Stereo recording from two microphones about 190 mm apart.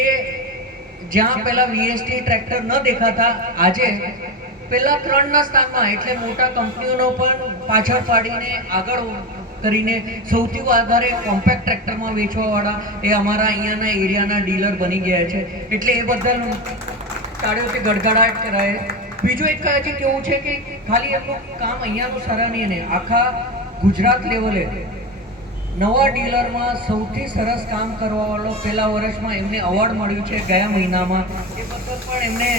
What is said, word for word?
જ્યાં પહેલા VST tractor ન દેખાતા આજે પહેલા ત્રણના સ્થાનમાં એટલે મોટા કંપનીઓનો પણ પાછળ પાડીને આગળ કરીને સૌથી વધારે કોમ્પેક્ટ ટ્રેક્ટરમાં વેચવાવાળા એ અમારા અહીંયાના એરિયાના ડીલર બની ગયા છે, એટલે એ બદલ તાળીઓથી ગડગડાટ કરાય. બીજું એક હજી કેવું છે કે ખાલી એમનું કામ અહીંયાનું સરાહનીય નહીં, આખા ગુજરાત લેવલે નવા ડીલરમાં સૌથી સરસ કામ કરવાવાળો પહેલા વર્ષમાં એમને અવોર્ડ મળ્યું છે ગયા મહિનામાં, એ બદલ પણ એમને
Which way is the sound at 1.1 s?
45° right (ahead or behind).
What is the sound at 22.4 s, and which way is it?
A man's voice, 50° right (ahead or behind).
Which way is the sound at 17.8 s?
50° right (ahead or behind).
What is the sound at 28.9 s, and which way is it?
A man's voice, 55° right (ahead or behind).